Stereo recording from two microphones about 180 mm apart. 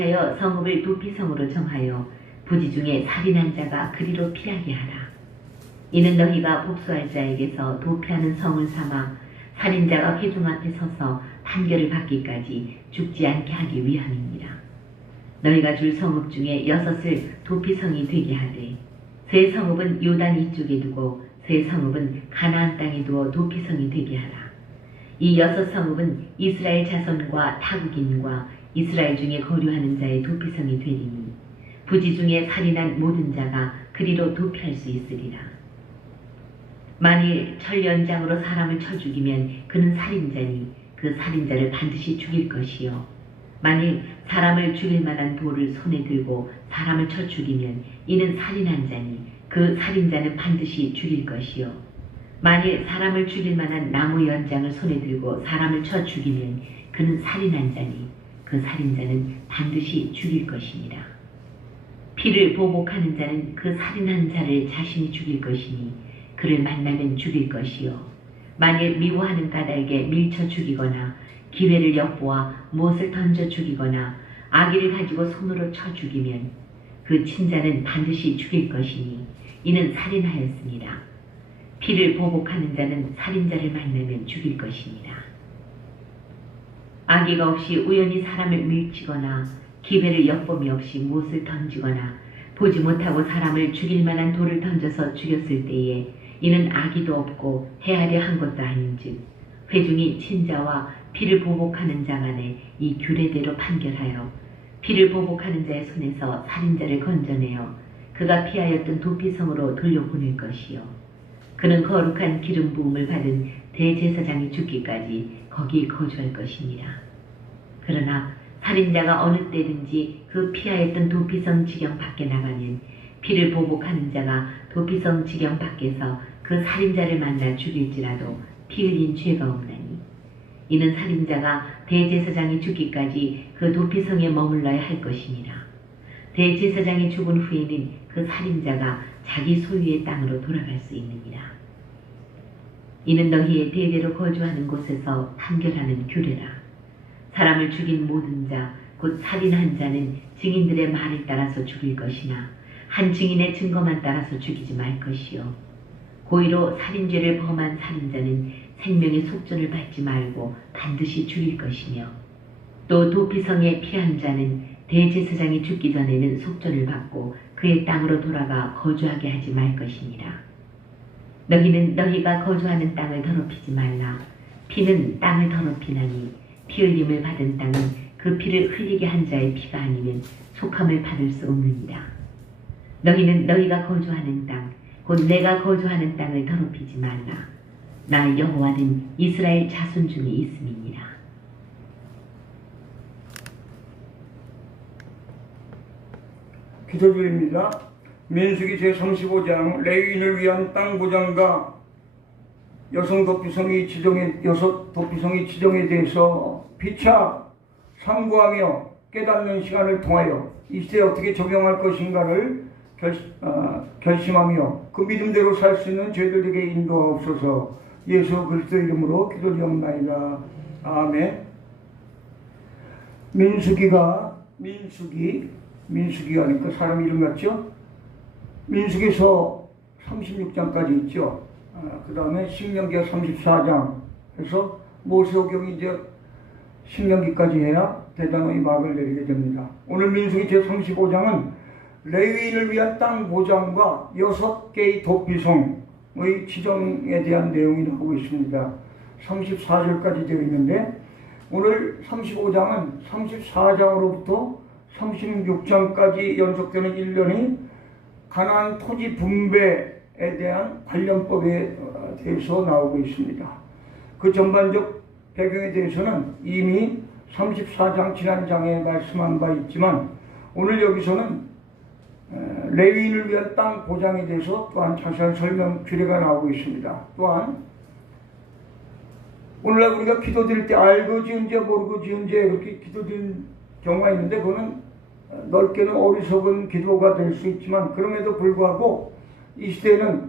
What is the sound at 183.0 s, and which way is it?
Speech, 35° right (ahead or behind).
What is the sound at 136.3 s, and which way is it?
Speech, 35° right (ahead or behind).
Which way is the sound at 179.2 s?
35° right (ahead or behind).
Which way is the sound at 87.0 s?
35° right (ahead or behind).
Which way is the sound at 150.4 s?
35° right (ahead or behind).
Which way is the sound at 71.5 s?
35° right (ahead or behind).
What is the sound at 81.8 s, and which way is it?
A man's voice, 35° right (ahead or behind).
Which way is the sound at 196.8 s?
60° right (ahead or behind).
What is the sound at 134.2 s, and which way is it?
Speech, 35° right (ahead or behind).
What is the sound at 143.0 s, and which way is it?
Speech, 35° right (ahead or behind).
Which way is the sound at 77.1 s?
35° right (ahead or behind).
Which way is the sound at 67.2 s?
35° right (ahead or behind).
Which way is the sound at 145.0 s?
35° right (ahead or behind).